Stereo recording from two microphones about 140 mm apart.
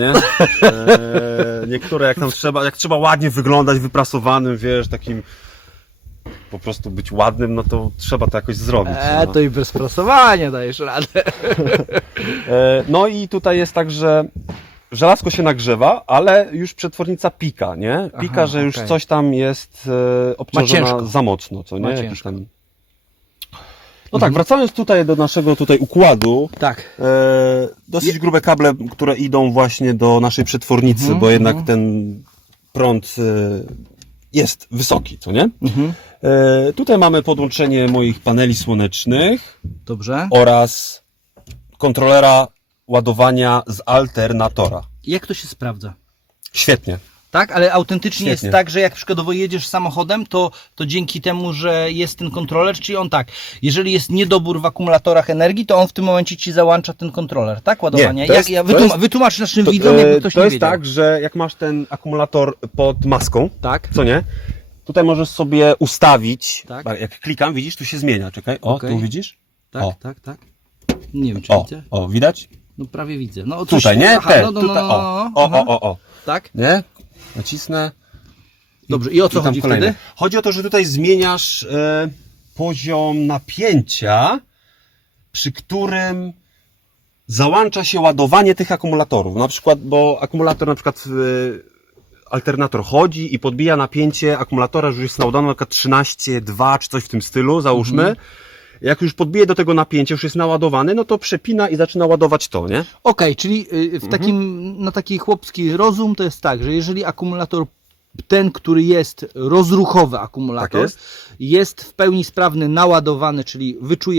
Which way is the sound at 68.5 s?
15° left (ahead or behind).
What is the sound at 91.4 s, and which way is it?
Speech, 20° left (ahead or behind).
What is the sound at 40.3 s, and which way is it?
Speech, 40° left (ahead or behind).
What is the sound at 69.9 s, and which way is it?
Speech, 5° left (ahead or behind).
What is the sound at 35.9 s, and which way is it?
Speech, 40° left (ahead or behind).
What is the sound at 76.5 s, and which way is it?
A man's voice, 25° left (ahead or behind).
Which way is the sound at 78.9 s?
Centre (ahead or behind).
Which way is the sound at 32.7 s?
40° left (ahead or behind).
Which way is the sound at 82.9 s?
Centre (ahead or behind).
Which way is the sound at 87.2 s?
15° left (ahead or behind).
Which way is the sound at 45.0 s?
Centre (ahead or behind).